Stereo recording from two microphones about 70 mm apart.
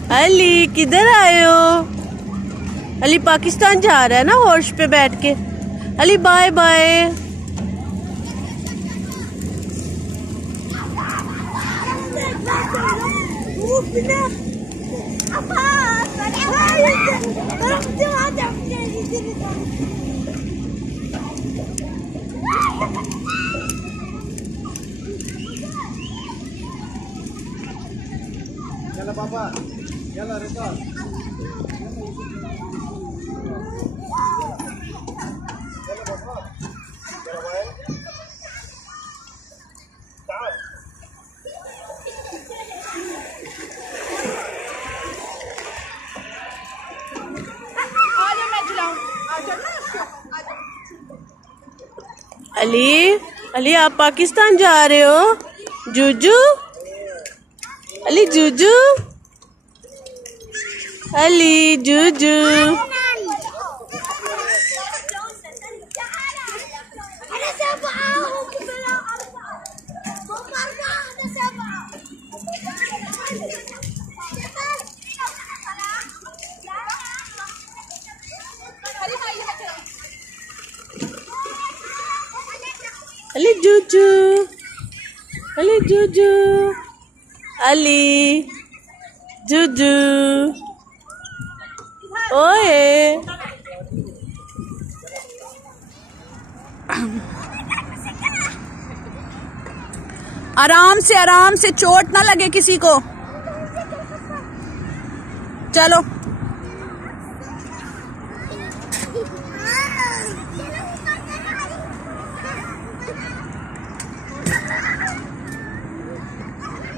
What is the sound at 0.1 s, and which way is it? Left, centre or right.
Speech, centre.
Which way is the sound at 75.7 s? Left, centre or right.
Left.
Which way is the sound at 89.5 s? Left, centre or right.
Right.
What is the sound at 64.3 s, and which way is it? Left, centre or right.
Belly laugh, right.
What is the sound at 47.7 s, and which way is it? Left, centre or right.
Dog, left.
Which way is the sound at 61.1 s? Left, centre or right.
Centre.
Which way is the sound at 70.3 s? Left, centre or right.
Left.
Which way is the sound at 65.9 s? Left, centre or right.
Right.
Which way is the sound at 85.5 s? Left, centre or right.
Centre.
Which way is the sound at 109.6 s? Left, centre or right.
Left.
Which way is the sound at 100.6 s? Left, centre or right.
Left.